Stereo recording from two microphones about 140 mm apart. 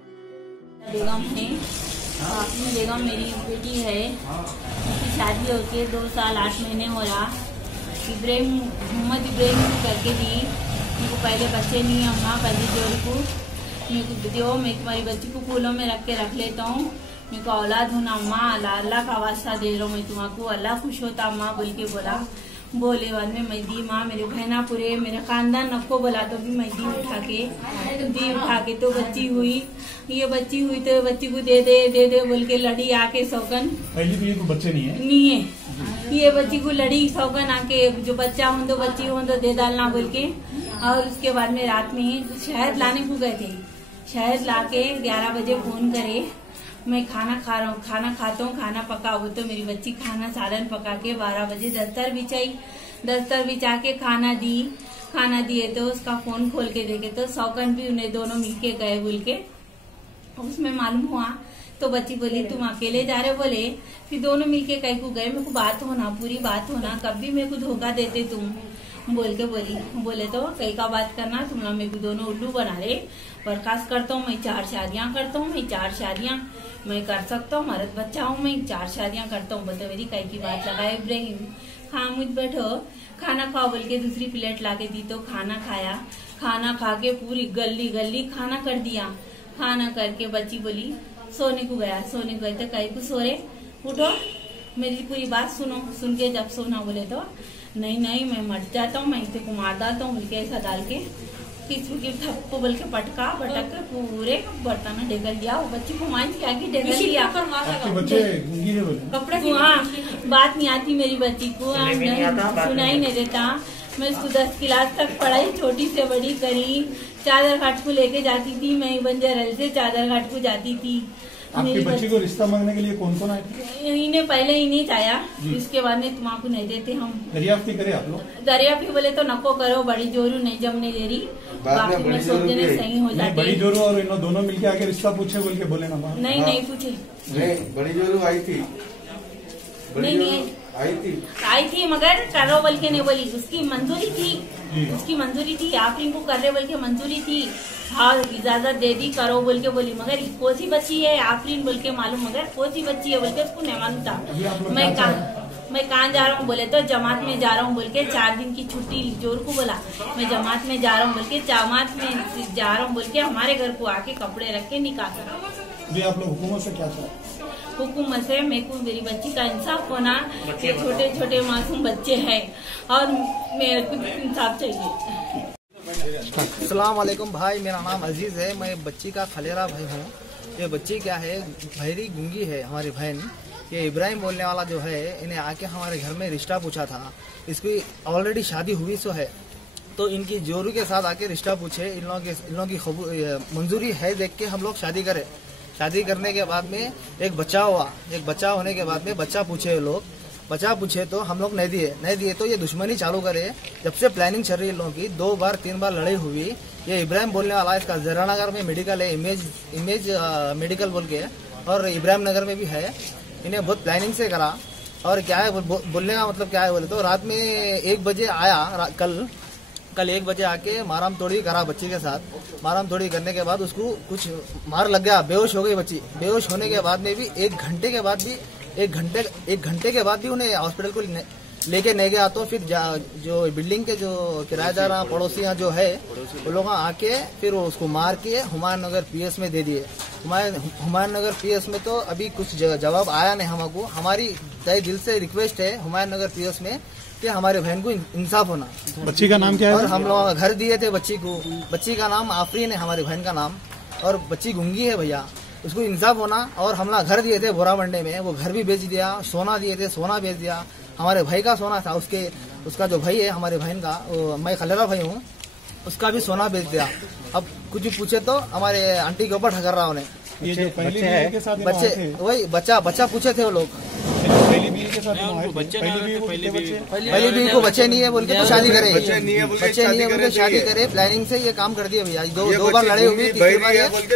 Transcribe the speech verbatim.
बेगम है, फातिमा बेगम मेरी बेटी है। उसकी शादी होके दो साल आठ महीने हो रहा। इब्राहिम मोहम्मद इब्राहिम करके दी। मेरे को पहले बच्चे नहीं है माँ कर दी जोड़ी को। मेरे को दो, मैं तुम्हारी बच्ची को फूलों में रख के रख लेता हूँ। मेरे को औलाद हूँ ना अम्मा, अल्लाह अल्लाह का वास्ता दे रहा हूँ मैं तुम्हारा, अल्लाह खुश होता अम्मा बोल के बोला। बोले बाद में मैं दी माँ, मेरे बहना पूरे मेरे खानदान सबको बोला तो भी मैं दी उठा के दी उठा के तो बच्ची हुई। ये बच्ची हुई तो बच्ची को दे दे दे दे बोल के लड़ी आके सौकन। पहले तो ये तो बच्चे नहीं है नहीं है ये बच्ची को लड़ी सौकन आके जो बच्चा हो तो बच्ची हो तो दे डालना बोल के। और उसके बाद में रात में शहद लाने को गए थे। शहद ला के ग्यारह बजे फोन करे, मैं खाना खा रहा हूँ, खाना खाता हूँ, खाना पका। वो तो मेरी बच्ची खाना सालन पका के बारह बजे दस्तर बिछाई। दस्तर बिछा के खाना दी। खाना दिए तो उसका फोन खोल के देखे तो सौकन भी उन्हें दोनों मिलके गए बोल के उसमें मालूम हुआ। तो बच्ची बोली तुम अकेले जा रहे बोले। फिर दोनों मिलके कहीं को गए। मेरे को बात होना पूरी बात होना, कभी मेरे को धोखा देते तुम बोल के बोली। बोले तो कहीं का बात करना, तुम लोग मेरे को दोनों उल्लू बना रहे। बर्खास्त करता हूँ मैं चार शादियां करता हूँ, मैं चार शादियां मैं कर सकता हूँ, मर्द बच्चा हूँ, मैं चार शादियां करता हूँ। बोलते मेरी कई की बात लगाए इब्राहिम, खामोश बैठो खाना खाओ बोल के दूसरी प्लेट ला के दी तो खाना खाया। खाना खा के पूरी गली गली खाना कर दिया। खाना करके बच्ची बोली सोने को गया। सोने को गए तो कई को सो रहे, उठो मेरी पूरी बात सुनो। सुन के जब सोना बोले तो नहीं नहीं मैं मर जाता हूँ, मैं इसे को मार डालता हूँ बोल के ऐसा डाल के किसी की थप्पो बोल के पटका पटक के पूरे बर्तन ढेकल दिया। वो बच्ची को मान क्या की ढेकल दिया। कपड़े हाँ बात नहीं आती मेरी बच्ची को, सुनाई नहीं देता। मैं उसको दस क्लास तक पढ़ाई छोटी से बड़ी करी। चादर घाट को लेके जाती थी मैं, बंजर से चादर घाट को जाती थी। आपकी बच्ची को रिश्ता मांगने के लिए कौन कौन आए थे? इन्हें पहले इन्हें चाया, इसके बाद में तुम्हारा नहीं देते हम। दरियाफ्ती करे आप लोग? दरियाफ्ती बोले तो नको करो, बड़ी जोरू नहीं जमने दे रही। बाकी में सोचने सही हो जाती। बड़ी जोरू और इन दोनों मिलके आके रिश्ता पूछे बोल के बोले ना? नहीं नहीं पूछे। बड़ी जोरू आई थी? नहीं नहीं आई थी आई थी मगर करो बोल के नहीं बोली। उसकी मंजूरी थी, उसकी मंजूरी थी। आप इनको कर रहे बोल के मंजूरी थी। हाँ इजाजत दे दी करो बोल के बोली। मगर कौन सी बच्ची है आफरीन बोल के मालूम, मगर कौन सी बच्ची है बोल के उसको नहीं मालूम था। मैं कहा मैं कहाँ जा रहा हूँ बोले तो जमात में जा रहा हूँ बोल के चार दिन की छुट्टी जोर को बोला। मैं जमात में जा रहा हूँ बोल के जमात में जा रहा हूँ बोल के हमारे घर को आके कपड़े रख के निकाल। आप लोग हुकूमत से क्या चाहते? हुकूमत से मेरे को मेरी बच्ची का इंसाफ होना। ये छोटे छोटे मासूम बच्चे हैं और मेरे को इंसाफ चाहिए। अस्सलाम वालेकुम भाई, मेरा नाम अजीज है। मैं बच्ची का खलेरा भाई हूँ। ये बच्ची क्या है बहरी गूंगी है हमारी बहन। ये इब्राहिम बोलने वाला जो है इन्हें आके हमारे घर में रिश्ता पूछा था। इसकी ऑलरेडी शादी हुई सो है तो इनकी जोरू के साथ आके रिश्ता पूछे। इन लोगों के इन लोगों की मंजूरी है देख के हम लोग शादी करे। शादी करने के बाद में एक बच्चा हुआ। एक बच्चा होने के बाद में बच्चा पूछे लोग, बच्चा पूछे तो हम लोग नहीं दिए नहीं दिए तो ये दुश्मनी चालू करे। जब से प्लानिंग चल रही है लोगों की, दो बार तीन बार लड़ाई हुई। ये इब्राहिम बोलने वाला इसका जरानगर में मेडिकल है, इमेज इमेज आ, मेडिकल बोल के, और इब्राहिम नगर में भी है। इन्हें बहुत प्लानिंग से करा। और क्या है बो, बोलने का मतलब क्या है बोले तो रात में एक बजे आया। कल कल एक बजे आके माराम तोड़ी करा बच्ची के साथ। माराम तोड़ी करने के बाद उसको कुछ मार लग गया, बेहोश हो गई बच्ची। बेहोश होने के बाद में भी एक घंटे के बाद भी एक घंटे एक घंटे के बाद भी उन्हें हॉस्पिटल को लेके नहीं गया। तो फिर जो बिल्डिंग के जो किराएदार पड़ोसियां जो है वो लोग आके फिर उसको मार के हुमायूं नगर पीएस में दे दिए। हुमायूं नगर पीएस में तो अभी कुछ जवाब आया नहीं हमको। हमारी तय दिल से रिक्वेस्ट है हुमायूं नगर पीएस में कि हमारे बहन को इंसाफ होना। बच्ची का नाम क्या है? और हम लोग घर दिए थे बच्ची को। बच्ची का नाम आफरीन है हमारी बहन का नाम, और बच्ची गूंगी है भैया। उसको इंसाफ होना। और हम लोग घर दिए थे बोरा मंडे में, वो घर भी बेच दिया। सोना दिए थे, सोना बेच दिया। हमारे भाई का सोना था, उसके उसका जो भाई है हमारे बहन का, मैं खलेरा भाई हूँ, उसका भी सोना बेच दिया। अब कुछ भी पूछे तो हमारे आंटी के ऊपर ठकर रहा उन्हें। ये जो पहली बीवी के साथ बच्चे वही बच्चा बच्चा पूछे थे वो लोग। पहली बीवी के साथ पहली बीवी को बच्चे नहीं है बोल के तो शादी करे, बच्चे नहीं है बोल के शादी करे। प्लानिंग से ये काम कर दिया भैया। दो दो बार लड़ाई हुई, तीसरी बार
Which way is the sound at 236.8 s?
10° left (ahead or behind).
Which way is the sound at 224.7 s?
10° left (ahead or behind).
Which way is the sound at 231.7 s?
10° left (ahead or behind).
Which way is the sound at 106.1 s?
5° right (ahead or behind).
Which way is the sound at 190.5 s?
10° left (ahead or behind).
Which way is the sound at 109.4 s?
Centre (ahead or behind).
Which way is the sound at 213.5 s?
15° left (ahead or behind).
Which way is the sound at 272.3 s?
10° left (ahead or behind).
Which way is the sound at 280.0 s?
10° left (ahead or behind).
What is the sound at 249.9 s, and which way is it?
Speech, 20° left (ahead or behind).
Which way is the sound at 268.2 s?
10° left (ahead or behind).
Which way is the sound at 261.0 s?
5° left (ahead or behind).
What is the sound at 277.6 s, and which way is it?
Speech, 5° left (ahead or behind).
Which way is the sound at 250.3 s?
10° left (ahead or behind).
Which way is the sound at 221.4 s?
10° left (ahead or behind).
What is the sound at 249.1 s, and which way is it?
Speech, 50° right (ahead or behind).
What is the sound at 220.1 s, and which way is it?
A man's voice, 35° left (ahead or behind).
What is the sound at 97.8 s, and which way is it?
A woman's voice, 10° right (ahead or behind).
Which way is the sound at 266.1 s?
20° left (ahead or behind).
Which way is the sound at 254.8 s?
10° left (ahead or behind).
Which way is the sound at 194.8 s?
10° left (ahead or behind).